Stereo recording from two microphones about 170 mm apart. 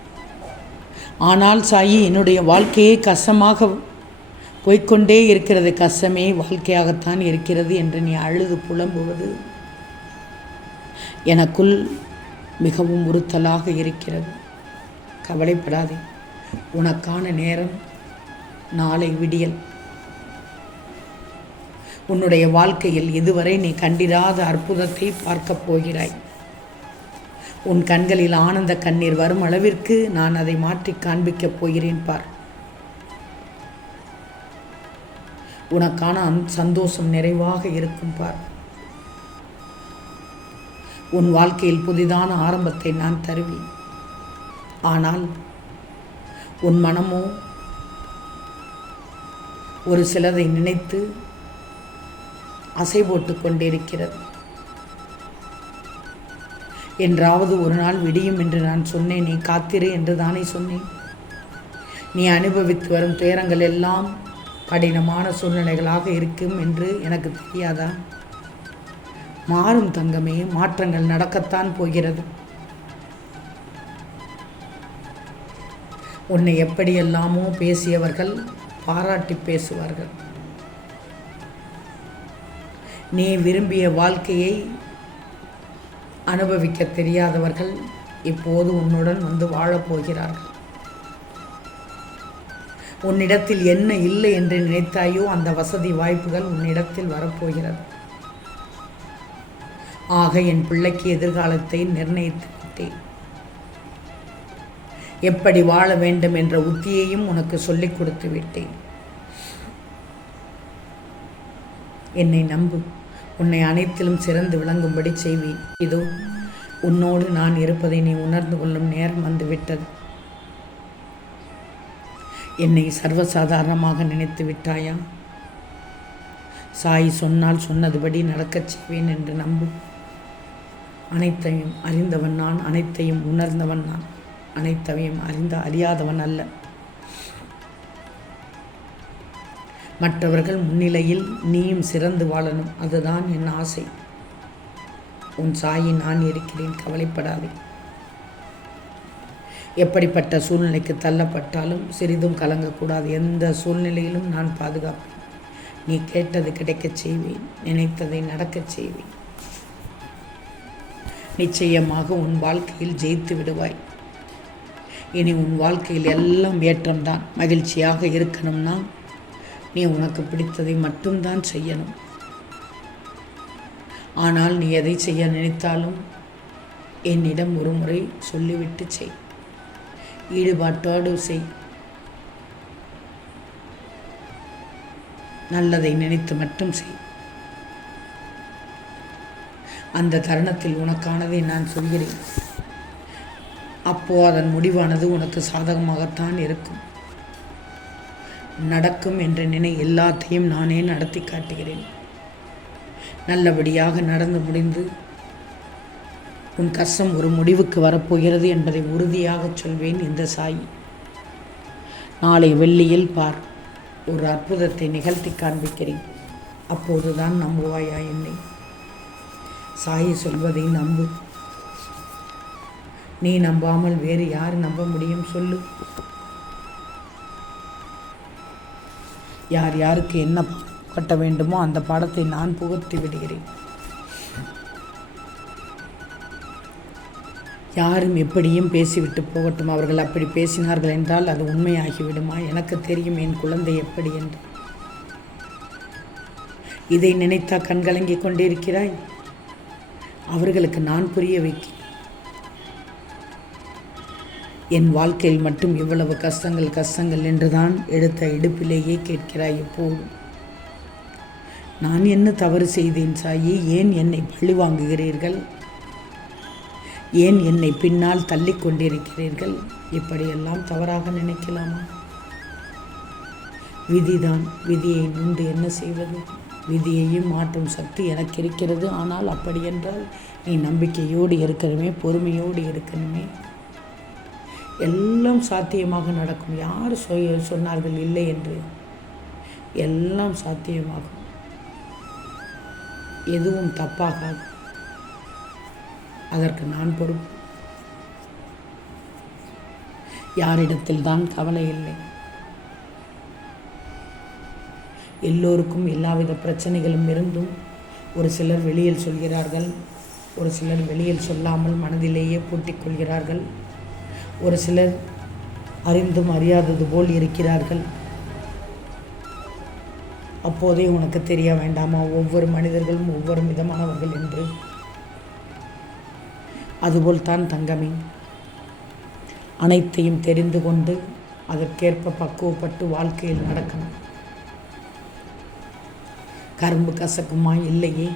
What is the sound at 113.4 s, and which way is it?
Speech, 60° left (ahead or behind).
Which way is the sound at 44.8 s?
50° left (ahead or behind).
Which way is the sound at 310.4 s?
40° left (ahead or behind).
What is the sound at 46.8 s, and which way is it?
A man's voice, 50° left (ahead or behind).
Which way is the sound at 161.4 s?
55° left (ahead or behind).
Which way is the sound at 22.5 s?
50° left (ahead or behind).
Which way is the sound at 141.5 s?
50° left (ahead or behind).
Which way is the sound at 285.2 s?
40° left (ahead or behind).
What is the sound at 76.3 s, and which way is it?
Speech, 60° left (ahead or behind).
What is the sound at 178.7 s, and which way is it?
A man's voice, 45° left (ahead or behind).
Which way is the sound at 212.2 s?
35° left (ahead or behind).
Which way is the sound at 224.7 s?
Centre (ahead or behind).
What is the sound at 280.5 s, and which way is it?
A woman's voice, 45° left (ahead or behind).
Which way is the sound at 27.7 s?
50° left (ahead or behind).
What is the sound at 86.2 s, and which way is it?
Speech, 60° left (ahead or behind).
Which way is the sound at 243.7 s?
Centre (ahead or behind).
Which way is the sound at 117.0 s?
50° left (ahead or behind).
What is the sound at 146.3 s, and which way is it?
Speech, centre (ahead or behind).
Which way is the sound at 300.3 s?
45° left (ahead or behind).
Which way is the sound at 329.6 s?
30° left (ahead or behind).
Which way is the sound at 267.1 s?
50° left (ahead or behind).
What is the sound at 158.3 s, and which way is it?
Speech, 55° left (ahead or behind).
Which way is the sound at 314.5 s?
50° left (ahead or behind).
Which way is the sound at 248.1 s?
50° left (ahead or behind).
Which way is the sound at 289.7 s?
50° left (ahead or behind).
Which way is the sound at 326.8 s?
40° left (ahead or behind).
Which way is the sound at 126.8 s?
55° left (ahead or behind).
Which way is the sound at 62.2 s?
55° left (ahead or behind).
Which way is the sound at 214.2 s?
50° left (ahead or behind).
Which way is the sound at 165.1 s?
50° left (ahead or behind).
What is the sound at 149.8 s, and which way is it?
Speech, 60° left (ahead or behind).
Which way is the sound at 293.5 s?
Centre (ahead or behind).